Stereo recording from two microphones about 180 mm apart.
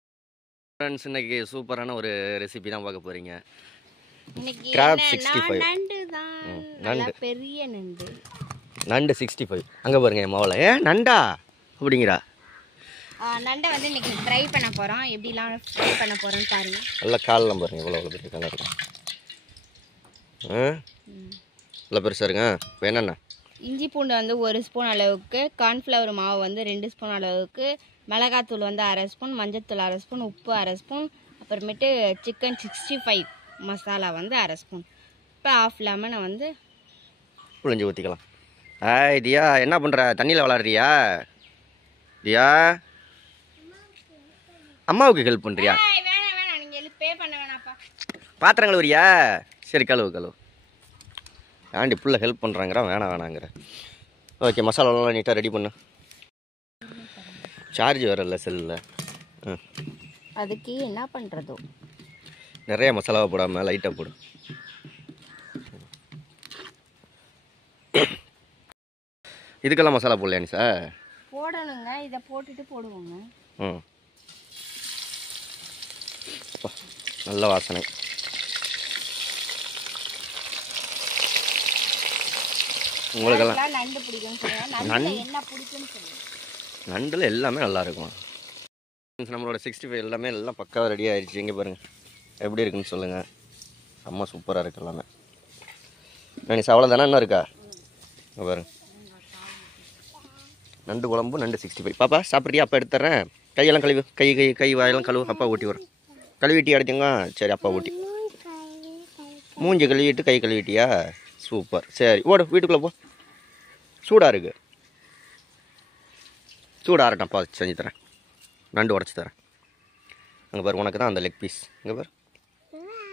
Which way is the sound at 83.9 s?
25° left (ahead or behind).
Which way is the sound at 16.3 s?
85° right.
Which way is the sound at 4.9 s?
65° right (ahead or behind).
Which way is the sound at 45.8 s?
70° right (ahead or behind).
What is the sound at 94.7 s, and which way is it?
A man's voice, 20° left (ahead or behind).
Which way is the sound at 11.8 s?
5° left (ahead or behind).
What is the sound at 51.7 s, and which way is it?
Speech, 15° right (ahead or behind).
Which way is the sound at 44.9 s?
10° right (ahead or behind).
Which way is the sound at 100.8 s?
10° right (ahead or behind).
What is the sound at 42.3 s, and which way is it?
Speech, 10° right (ahead or behind).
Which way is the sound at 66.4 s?
5° right (ahead or behind).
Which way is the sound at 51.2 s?
15° right (ahead or behind).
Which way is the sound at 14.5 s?
60° right (ahead or behind).